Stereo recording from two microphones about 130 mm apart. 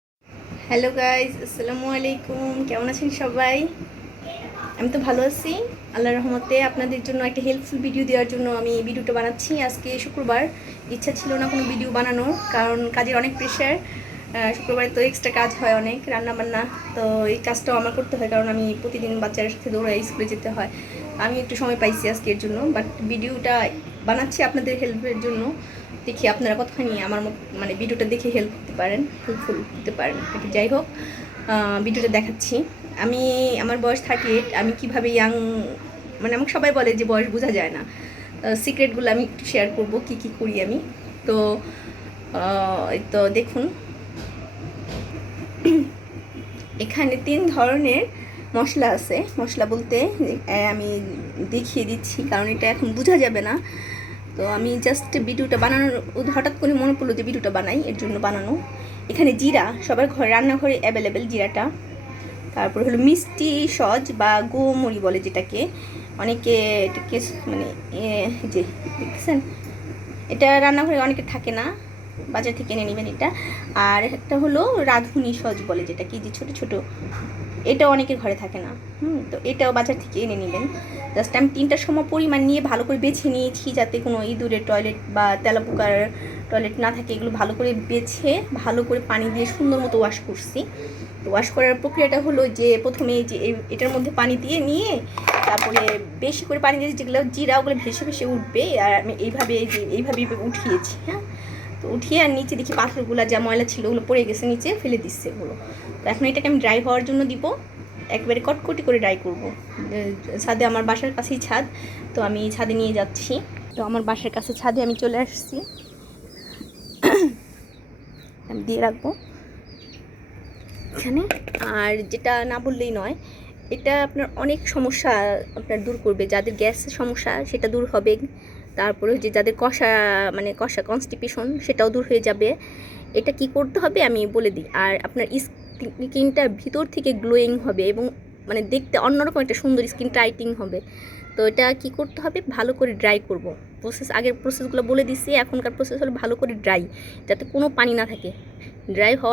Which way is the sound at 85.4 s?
15° left (ahead or behind).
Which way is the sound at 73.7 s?
20° left (ahead or behind).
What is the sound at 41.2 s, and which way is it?
A woman's voice, 15° left (ahead or behind).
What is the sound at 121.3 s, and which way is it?
A woman's voice, 10° right (ahead or behind).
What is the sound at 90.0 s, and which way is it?
A woman's voice, 5° left (ahead or behind).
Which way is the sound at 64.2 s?
15° left (ahead or behind).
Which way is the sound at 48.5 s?
30° left (ahead or behind).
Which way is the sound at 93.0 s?
15° left (ahead or behind).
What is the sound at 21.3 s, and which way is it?
A woman's voice, 15° left (ahead or behind).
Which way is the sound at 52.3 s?
30° left (ahead or behind).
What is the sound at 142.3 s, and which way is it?
Speech, 10° left (ahead or behind).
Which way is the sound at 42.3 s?
5° left (ahead or behind).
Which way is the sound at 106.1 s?
5° left (ahead or behind).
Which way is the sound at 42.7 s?
5° left (ahead or behind).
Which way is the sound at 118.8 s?
20° left (ahead or behind).